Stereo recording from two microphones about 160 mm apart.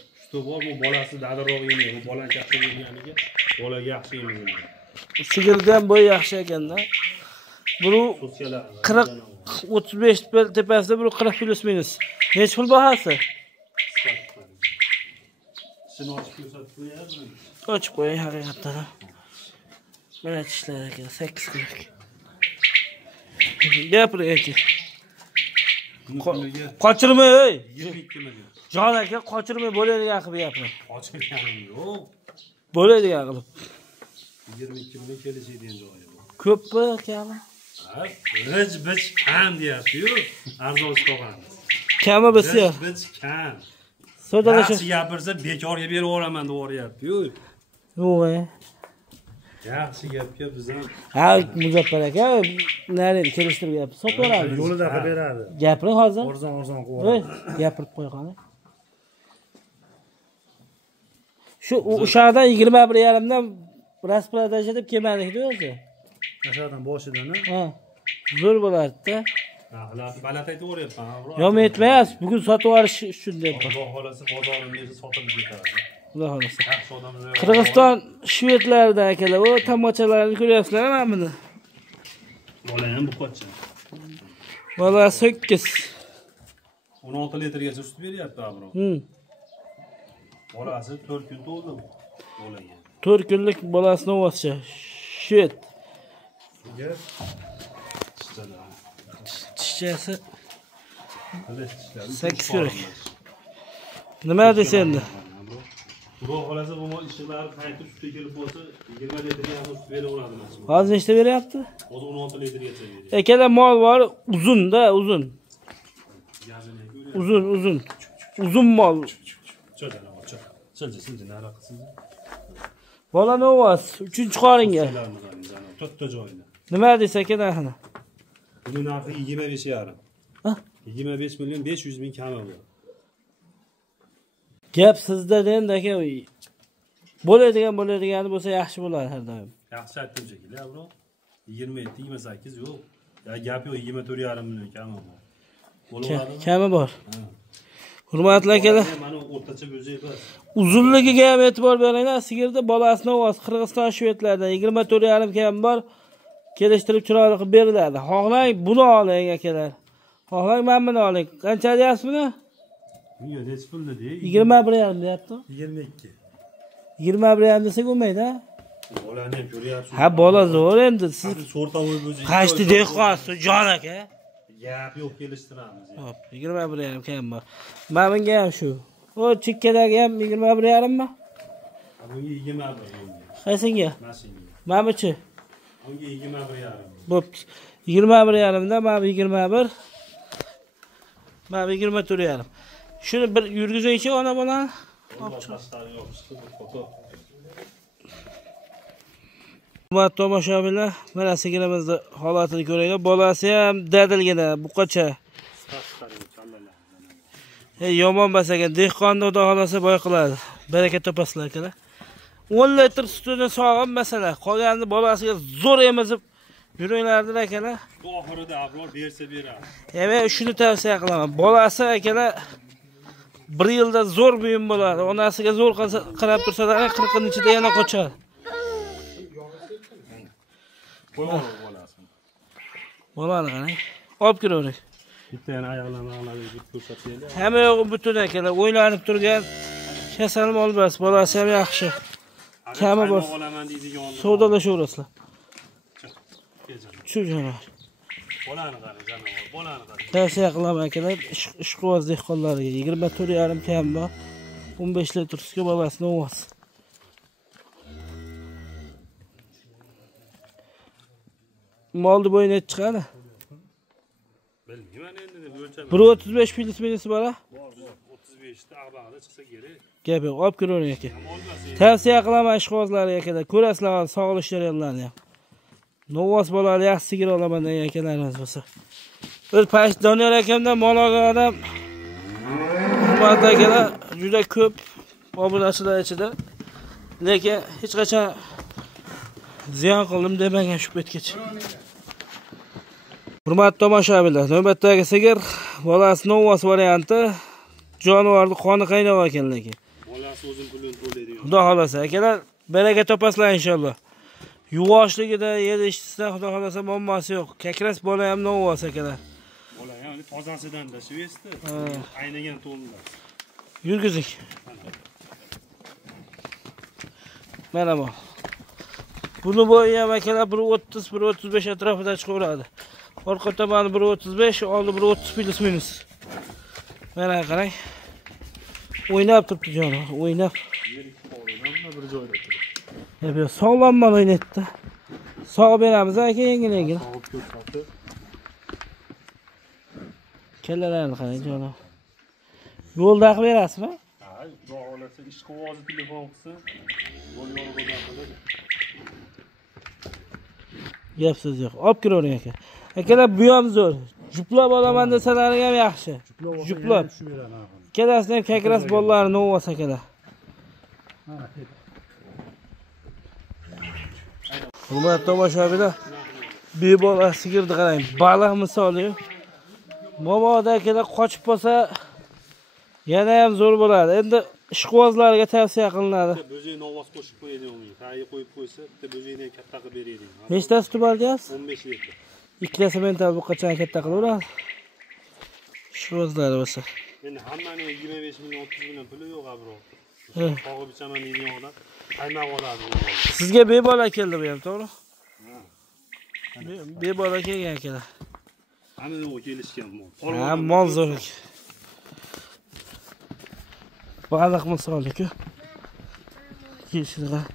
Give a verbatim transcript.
Usta bor, bu bolasi dadilroq yemaydi. Bu bolani yaxshi yeganiga bolaga yaxshi yemaydi. Sigirda ham bo'yi yaxshi ekanda. Bu qirq o'ttiz besh tepasida, bu qirq plus minus. Necha pul bahasi? Shuni ochib ko'rsatib qo'yaymi? Ochib qo'ying haqiqatdan. Mana ishlar ekan, sakkiz kerak. Gapiring aka. Qochirma ey. yigirma ikki million. Jon aka, qochirmay bo'ladigan qilib gapiring. Qochirganim yo'q. Bo'ladigan qilib. yigirma ikki million kelishaydi endi joyi bu. Ko'pmi kami? Ha, biz biz kam deyapti-yu. Arzon chiqamiz. Kami bizga. Biz kam. Sodalashib gapirsa bekorga berib yuboraman deb o'ryapti-yu. Yo'q. Yaxshi gapga biz ham. Ha, Muzaffar aka, nari kelishtirib gap. Sotib beradi. Yo'lida qilib beradi. Gapiring hozir. Arzon arzon qo'yadi. Gapirib qo'y qani. Shu o'shadan yigirma bir yarim dan rasprodaja deb kelmadik-ku o'zi. O'shadan boshidan, ha. Zo'r bo'lardi-da. Ha, baland aytib o'ryapman. Yo'q, aytmaysiz. Bugun sotib olish uchun deb. Xudo xolasa bozorimizda sotilib ketadi. Xudo xolasa. Qirg'iziston shvedlaridan akalar, o tamochalarni ko'ryapsizlar mana buni. Bola ham bu qocha. Bola sakkiz. o'n olti litrgacha sut beryapti, bro. Hm. Bolasi to'rt kun to'ldi bolaga. to'rt kunlik bolasini o'scha. Shvet. Tishchasi sakkiz kerak. Nima deysiz endi? Xudo xolasa bu ishlar qaytib sutga kelib bo'lsa yigirma litrga ham sut beraveradi mas'ul. Hozir nechta beryapti? Hozir o'n olti litrgacha beryapti. Ikkala mol bor, uzun-da, uzun. Uzun, uzun. Uzun mol. Cho'jana, cho'j. Silji, silji, nari qilsin. Bola novas, uchinchi qoringa. To'rtta joyida. Nima deysiz aka narxini? Buning narxi yigirma besh yarim. Ha? yigirma besh million besh yuz ming kami bu. Gap sizda endi aka. Bo'ladigan bo'ladigani bo'lsa yaxshi bo'ladi har doim. Yaxshi aytdim shekilli, bro. yigirma yetti yigirma sakkiz yo'q. Ya gap yo'q, yigirma to'rt yarim million kami bor. Bo'laveradimi? Kami bor. Hurmatli akalar, mana o'rtacha bo'zay bas. Uzunligiga ham e'tibor beringlar. Sigirda bolasini ovoz Qirg'iziston shvedlardan yigirma to'rt yarim kam bor. Kelishtirib chiroyli qilib beriladi. Xohlang buni oling akalar. Xohlang men buni oling. Qancha deyapsiz buni? Yo'q, nech pulni dey? yigirma bir yarim deyapti. yigirma ikki. yigirma bir yarim desa bo'lmaydi, ha? Bolani ham ko'ryapsiz. Ha, bola zo'r endi. Siz so'rtavoy bo'zi. Qashti dehqonsiz, jon aka. Gap yo'q, kelishtiramiz. Xo'p, yigirma bir yarim kam bor. Men bunga ham shu. O chekkadagi ham yigirma bir yarim mi? Bunga yigirma bir. Qaysinga? Mashinga. Mamichi? Bunga yigirma bir yarim. Bo'pti. yigirma bir yarimda men yigirma bir. Men yigirma to'rt yarim. Shuni bir yurgizingchi ona bolani. Hurmatli tomoshabinlar, mana sigirimizni holatini ko'raylik. Bolasi ham dadilgina, buqacha. Ey, yomon emas ekan. Dehqonni xudo xolasa boy qiladi. Baraka topasizlar akalar. o'n litr sutini sog'ib masala, qolganini bolasiga zo'r emizib Yuringlardir akalar. Bu oxirida avlod bersa beradi. E men shuni tavsiya qilaman. Bolasi akalar bir yilda zo'r buyum bo'ladi. Onasiga zo'r qarab tursalar, qirq yil ichida yana qochadi. Qo'yib bolasini. Bolani qarang. Olib kiravering. Bitta yana oyoqlarni ag'larga deb ko'rsataylik. Hamma yo'g'i butun akalar, o'ylanib turgan kasal mol emas, bolasi ham yaxshi. Kami bor. Savdolashaverasizlar. Shu janob. Bolani qarang, janob. Bolani qarang. Tavsiya qilaman akalar, ishqiboz dehqonlarga yigirma to'rt yarim kam bor. o'n besh litr sutga bolasini o'g'az. Molni bo'yini chiqadi. Bilmayman endi deb o'lchaman. bir o'ttiz besh pilis minisi bor-a? o'ttiz besh ta ag'bag'ida chiqsa kerak. Gap yo'q, olib kiravering aka. Tavsiya qilaman ishqibozlarga akalar, ko'rasizlar sog'liq jarayonlarini ham. Novvos bolali yaxshi sigir olaman degan akalarimiz bo'lsa. Bir payt Doniyor akamdan mol olgan odam hurmatli akalar juda ko'p obunachilar ichida, lekin hech qachon ziyon qildim demagan shu paytgacha. Hurmatli tomoshabinlar, navbatdagi sigir bolasi novvos varianti, jonivorning qoni qaynoq ekan lekin. Bolasi o'zim pulini to'laydigan. Xudo xolasa akalar, baraka topasizlar inshaalloh. Yuvoshligida, yedishisidan xudo xolasa muammosi yo'q. Kakras bola ham novvos akalar. Bola ham tozasidan da shivesti, aynagan to'mlar. Yurgizing. Mana bu. Buni bo'yi ham akalar bir o'ttiz bir o'ttiz besh atrofida chiqaveradi. Orqa tomoni bir o'ttiz besh, oldi bir o'ttiz plus minus. Mana qarang. O'ynab turibdi jonivor, o'ynab. Bir joyda turibdi. Hep sog'lom mol o'ynaydi. Sog' beramiz aka, yengil-yengil. Sog'ib ko'rsatib. Kallalarni qarang jonivor. Yo'lda qilib berasizmi? Ha, xudo xolasa ishqiboz telefon qilsin. Yo'l yo'lida qiladi. Gap so'z yo'q. Olib kiravering aka. Akalar bu ham zo'r. Juplab olaman desalaring ham yaxshi. Juplab. Ikkalasini ham kakras bolalari novvos akalar. Hurmatli tomoshabinlar, bebola sigirni qarang, baliq misoli. Momoda akalar qochib qolsa yana ham zo'r bo'ladi. Endi ishqibozlarga tavsiya qilinadi. Bo'zak novvos qo'shib qo'yadigan, tayi qo'yib qo'ysa, bitta bo'zakni katta qilib beraylik. Nechtasi tubar deyapsiz? o'n besh litr. Ikkilasi mental bu qachon katta qilaveradi? Ishqibozlar bo'lsa. Endi hammaning yigirma besh million o'ttiz million puli yo'q abro. Sog'ib ichaman deydigan odam qaymoq oladi. Sizga bebola keldi bu ham, to'g'ri? Ha. Bebola kelgan akalar. Ana u kelishgan mol. Ha, mol zo'r. Baliq misoli-ku. Kishida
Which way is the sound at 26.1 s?
5° left (ahead or behind).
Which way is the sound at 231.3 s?
Centre (ahead or behind).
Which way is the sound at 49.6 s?
90° right.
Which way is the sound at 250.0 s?
Centre (ahead or behind).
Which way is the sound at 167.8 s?
20° right (ahead or behind).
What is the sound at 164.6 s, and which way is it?
A man's voice, 35° right (ahead or behind).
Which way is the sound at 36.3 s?
10° left (ahead or behind).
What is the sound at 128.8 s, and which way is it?
Speech, 35° right (ahead or behind).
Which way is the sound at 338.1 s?
20° right (ahead or behind).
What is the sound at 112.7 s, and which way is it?
A man's voice, centre (ahead or behind).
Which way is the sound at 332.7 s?
10° right (ahead or behind).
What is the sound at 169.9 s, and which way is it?
Speech, 10° right (ahead or behind).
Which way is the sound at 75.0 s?
Centre (ahead or behind).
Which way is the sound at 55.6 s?
30° right (ahead or behind).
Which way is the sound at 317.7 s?
5° left (ahead or behind).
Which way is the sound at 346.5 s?
10° left (ahead or behind).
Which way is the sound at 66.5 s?
90° right.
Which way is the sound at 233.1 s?
Centre (ahead or behind).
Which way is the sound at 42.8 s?
90° left.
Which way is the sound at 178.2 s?
20° right (ahead or behind).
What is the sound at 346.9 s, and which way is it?
A man's voice, 10° right (ahead or behind).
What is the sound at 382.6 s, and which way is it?
Speech, 10° right (ahead or behind).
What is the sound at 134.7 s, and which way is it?
A man's voice, 10° right (ahead or behind).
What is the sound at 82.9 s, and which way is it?
Speech, 30° left (ahead or behind).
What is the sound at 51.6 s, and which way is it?
A man's voice, 35° right (ahead or behind).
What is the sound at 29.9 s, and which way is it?
Speech, 20° left (ahead or behind).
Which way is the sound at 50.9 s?
10° right (ahead or behind).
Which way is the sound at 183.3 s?
10° left (ahead or behind).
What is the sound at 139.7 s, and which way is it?
Speech, 15° left (ahead or behind).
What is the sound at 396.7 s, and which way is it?
Speech, centre (ahead or behind).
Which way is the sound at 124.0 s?
Centre (ahead or behind).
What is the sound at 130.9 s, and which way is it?
A man's voice, 40° right (ahead or behind).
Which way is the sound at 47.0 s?
35° right (ahead or behind).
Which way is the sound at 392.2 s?
15° right (ahead or behind).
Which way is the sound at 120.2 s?
35° right (ahead or behind).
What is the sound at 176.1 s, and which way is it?
A man's voice, 5° left (ahead or behind).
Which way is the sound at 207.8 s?
5° left (ahead or behind).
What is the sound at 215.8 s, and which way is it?
A man's voice, 5° left (ahead or behind).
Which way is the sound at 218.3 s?
75° left (ahead or behind).